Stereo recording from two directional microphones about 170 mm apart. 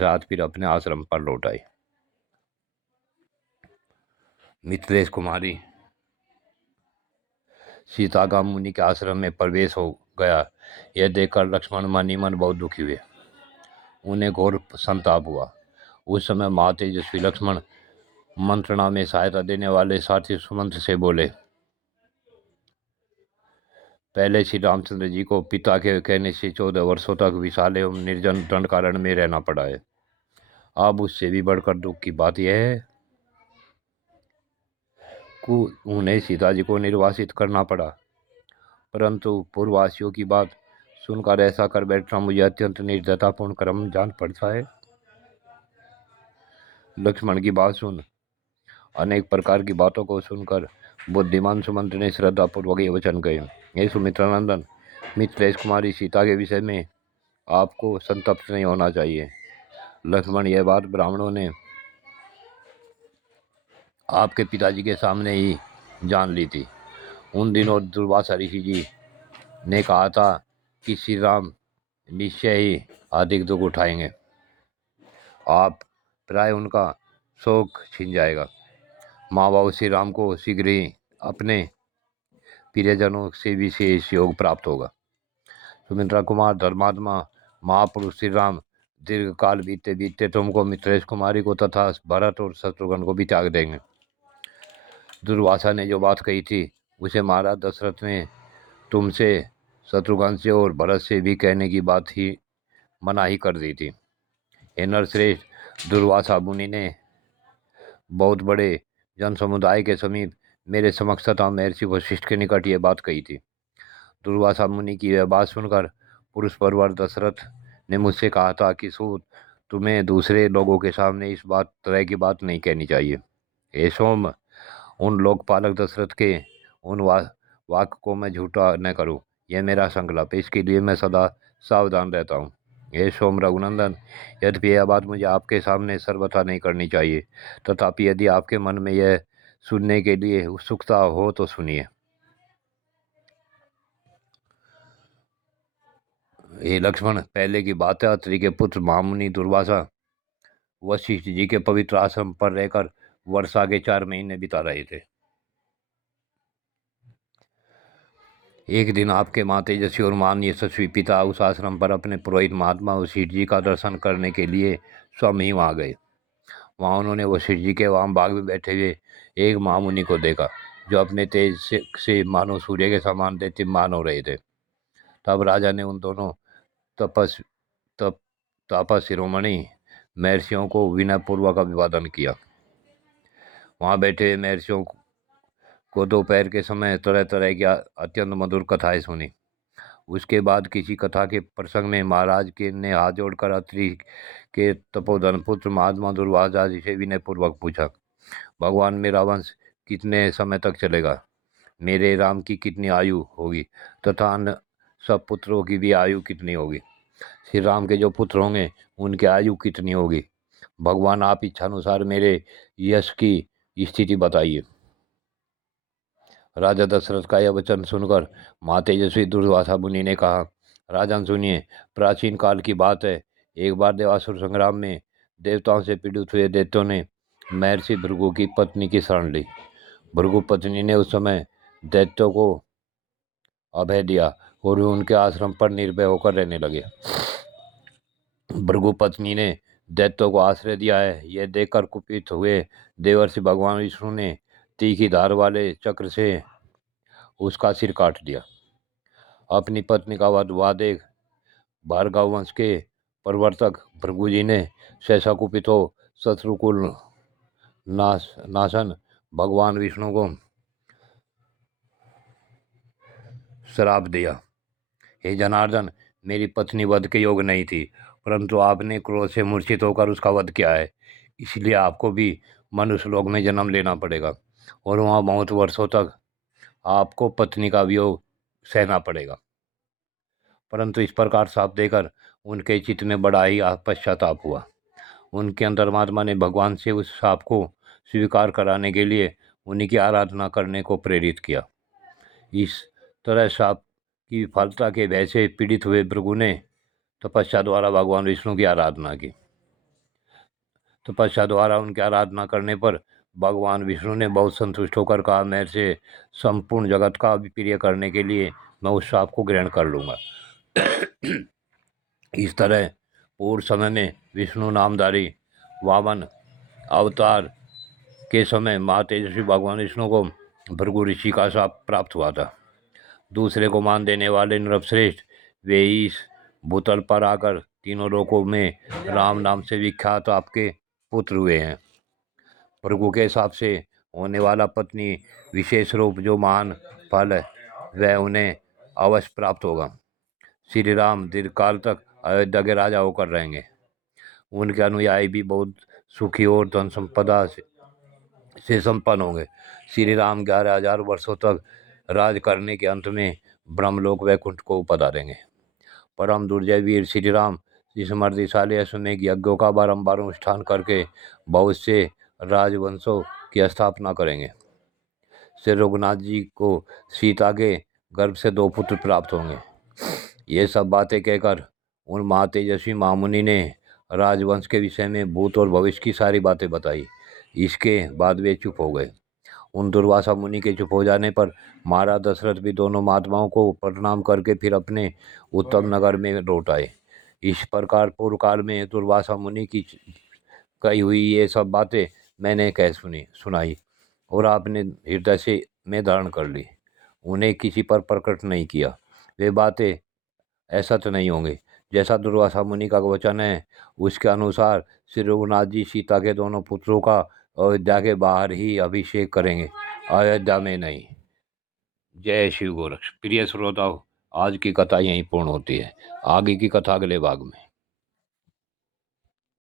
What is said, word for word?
रात फिर अपने आश्रम पर लौट आई। मिथिलेश कुमारी सीता का मुनि के आश्रम में प्रवेश हो गया। यह देखकर लक्ष्मण मन ही मन बहुत दुखी हुए। उन्हें घोर संताप हुआ। उस समय महातेजस्वी लक्ष्मण मंत्रणा में सहायता देने वाले साथी सुमंत्र से बोले, पहले श्री रामचंद्र जी को पिता के कहने से चौदह वर्षों तक विशाल एवं निर्जन दंडकारण्य में रहना पड़ा है। अब उससे भी बढ़कर दुख की बात यह है कि उन्हें सीता जी को निर्वासित करना पड़ा। परंतु पूर्ववासियों की बात सुनकर ऐसा कर बैठना मुझे अत्यंत निर्दयतापूर्ण कर्म जान पड़ता है। लक्ष्मण की बात सुन अनेक प्रकार की बातों को सुनकर बुद्धिमान सुमंत्र ने श्रद्धापूर्वक ये वचन कहे, हे सुमित्रानंदन, मिथिलेश कुमारी सीता के विषय में आपको संतप्त नहीं होना चाहिए। लक्ष्मण, यह बात ब्राह्मणों ने आपके पिताजी के सामने ही जान ली थी। उन दिनों दुर्वासा ऋषि जी ने कहा था कि श्री राम निश्चय ही अधिक दुख उठाएंगे, आप प्राय उनका शोक छिन जाएगा। माँ बाप श्री राम को शीघ्र ही अपने प्रियजनों से विशेष योग प्राप्त होगा। सुमित्रा कुमार, धर्मात्मा महापुरुष श्री राम दीर्घ काल बीतते बीतते तुमको, मिथिलेश कुमारी को तथा भरत और शत्रुघ्न को भी त्याग देंगे। दुर्वासा ने जो बात कही थी उसे महाराज दशरथ ने तुमसे, शत्रुघ्न से और भरत से भी कहने की बात ही मना ही कर दी थी। हे नरश्रेष्ठ, दुर्वासा मुनि ने बहुत बड़े जन समुदाय के समीप मेरे समक्ष तथा महर्षि वशिष्ठ के निकट ये बात कही थी। दुर्वासा मुनि की यह बात सुनकर पुरुष परवर दशरथ ने मुझसे कहा था कि सूत, तुम्हें दूसरे लोगों के सामने इस बात तरह की बात नहीं कहनी चाहिए। हे सोम, उन लोकपालक दशरथ के उन वा, वाक्य को मैं झूठा न करूं, यह मेरा संकल्प है। इसके लिए मैं सदा सावधान रहता हूँ। हे सोम रघुनंदन, यद्यपि यह बात मुझे आपके सामने सर्वथा नहीं करनी चाहिए, तथापि यदि आपके मन में यह सुनने के लिए उत्सुकता हो तो सुनिए। हे लक्ष्मण, पहले की बात है, अत्रि के पुत्र महामुनि दुर्वासा वशिष्ठ जी के पवित्र आश्रम पर रहकर वर्षा के चार महीने बिता रहे थे। एक दिन आपके माँ तेजस्वी और महान यशस्वी पिता उस आश्रम पर अपने पुरोहित महात्मा वशिष्ठ जी का दर्शन करने के लिए स्वयं ही वहाँ गए। वहाँ उन्होंने वशिष्ठ जी के वाम बाग में बैठे हुए एक महामुनि को देखा, जो अपने तेज से, से मानो सूर्य के समान देदीप्यमान हो रहे थे। तब राजा ने उन दोनों तपस तप तापस शिरोमणि महर्षियों को विनयपूर्वक अभिवादन किया। वहाँ बैठे हुए महर्षियों को दोपहर के समय तरह तरह की अत्यंत मधुर कथाएं सुनी। उसके बाद किसी कथा के प्रसंग में महाराज के ने हाथ जोड़कर अत्रि के तपोधन पुत्र महात्मा दुर्वासा जी से विनयपूर्वक पूछा, भगवान, मेरा वंश कितने समय तक चलेगा? मेरे राम की कितनी आयु होगी तथा अन्य सब पुत्रों की भी आयु कितनी होगी? श्री राम के जो पुत्र होंगे उनकी आयु कितनी होगी? भगवान, आप इच्छानुसार मेरे यश की स्थिति बताइए। राजा दशरथ का यह वचन सुनकर महातेजस्वी दुर्वासा मुनि ने कहा, राजन सुनिए, प्राचीन काल की बात है। एक बार देवासुर संग्राम में देवताओं से पीड़ित हुए दैत्यों ने महर्षि भृगु की पत्नी की शरण ली। भृगु पत्नी ने उस समय दैत्यों को अभय दिया और वे उनके आश्रम पर निर्भय होकर रहने लगे। भृगु पत्नी ने दैत्यों को आश्रय दिया है, यह देखकर कुपित हुए देवर्षि भगवान विष्णु ने तीखी धार वाले चक्र से उसका सिर काट दिया। अपनी पत्नी का वध हुआ देख भार्गव वंश के प्रवर्तक भृगु जी ने सहसा कुपित हो शत्रुकुल नाश नाशन भगवान विष्णु को श्राप दिया। हे जनार्दन, मेरी पत्नी वध के योग्य नहीं थी, परंतु आपने क्रोध से मूर्छित होकर उसका वध किया है, इसलिए आपको भी मनुष्य लोक में जन्म लेना पड़ेगा और वहाँ बहुत वर्षों तक आपको पत्नी का वियोग सहना पड़ेगा। परंतु इस प्रकार शाप देकर उनके चित्त में बड़ा ही पश्चाताप हुआ। उनके अंतर्मात्मा ने भगवान से उस शाप को स्वीकार कराने के लिए उन्हीं की आराधना करने को प्रेरित किया। इस तरह शाप की विफलता के भय से पीड़ित हुए भृगु ने तपस्या द्वारा भगवान विष्णु की आराधना की। तपस्या द्वारा उनकी आराधना करने पर भगवान विष्णु ने बहुत संतुष्ट होकर कहा, मेरे से संपूर्ण जगत का अभिप्रिय करने के लिए मैं उस शाप को ग्रहण कर लूँगा। इस तरह पूर्व समय में विष्णु नामधारी वामन अवतार के समय महातेजस्वी भगवान विष्णु को भृगु ऋषि का शाप प्राप्त हुआ था। दूसरे को मान देने वाले नृपश्रेष्ठ वे इस भूतल पर आकर तीनों लोकों में राम नाम से विख्यात आपके पुत्र हुए हैं। भृगु के शाप से होने वाला पत्नी विशेष रूप जो महान फल है वह उन्हें अवश्य प्राप्त होगा। श्री राम दीर्घकाल तक अयोध्या के राजा होकर रहेंगे। उनके अनुयायी भी बहुत सुखी और धन संपदा से, से संपन्न होंगे। श्री राम ग्यारह हजार वर्षों तक राज करने के अंत में ब्रह्मलोक वैकुंठ को पधारेंगे। परम दुर्जय वीर श्री राम समृद्धिशाली अश्वमेघ यज्ञों का बारंबार अनुष्ठान करके बहुत से राजवंशों की स्थापना करेंगे। श्री रघुनाथ जी को सीता के गर्भ से दो पुत्र प्राप्त होंगे। ये सब बातें कहकर उन महातेजस्वी महामुनि ने राजवंश के विषय में भूत और भविष्य की सारी बातें बताई। इसके बाद वे चुप हो गए। उन दुर्वासा मुनि के चुप हो जाने पर महाराज दशरथ भी दोनों महात्माओं को प्रणाम करके फिर अपने उत्तम नगर में लौट आए। इस प्रकार पूर्व काल में दुर्वासा मुनि की कही हुई ये सब बातें मैंने कह सुनी सुनाई और आपने हृदय से में धारण कर ली, उन्हें किसी पर प्रकट नहीं किया। वे बातें ऐसा तो नहीं होंगे जैसा दुर्वासा मुनि का वचन है। उसके अनुसार श्री रघुनाथ जी सीता के दोनों पुत्रों का अयोध्या के बाहर ही अभिषेक करेंगे, अयोध्या में नहीं। जय शिव गोरक्ष। प्रिय श्रोताओं, आज की कथा यहीं पूर्ण होती है। आगे की कथा अगले भाग में।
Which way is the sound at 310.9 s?
40° right (ahead or behind).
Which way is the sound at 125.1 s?
55° right (ahead or behind).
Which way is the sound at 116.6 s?
60° right (ahead or behind).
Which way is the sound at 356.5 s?
35° right (ahead or behind).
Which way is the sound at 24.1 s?
45° right (ahead or behind).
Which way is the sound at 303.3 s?
35° right (ahead or behind).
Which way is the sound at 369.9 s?
25° right (ahead or behind).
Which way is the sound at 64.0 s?
50° right (ahead or behind).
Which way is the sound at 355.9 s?
35° right (ahead or behind).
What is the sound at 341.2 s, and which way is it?
Speech, 45° right (ahead or behind).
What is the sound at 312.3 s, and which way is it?
Speech, 50° right (ahead or behind).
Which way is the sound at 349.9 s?
40° right (ahead or behind).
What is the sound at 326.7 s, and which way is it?
Speech, 40° right (ahead or behind).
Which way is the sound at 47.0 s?
55° right (ahead or behind).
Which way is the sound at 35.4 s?
55° right (ahead or behind).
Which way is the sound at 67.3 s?
45° right (ahead or behind).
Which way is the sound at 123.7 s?
65° right (ahead or behind).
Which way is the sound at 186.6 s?
50° right (ahead or behind).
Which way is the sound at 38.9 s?
55° right (ahead or behind).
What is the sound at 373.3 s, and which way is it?
Speech, 35° right (ahead or behind).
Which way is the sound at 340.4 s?
45° right (ahead or behind).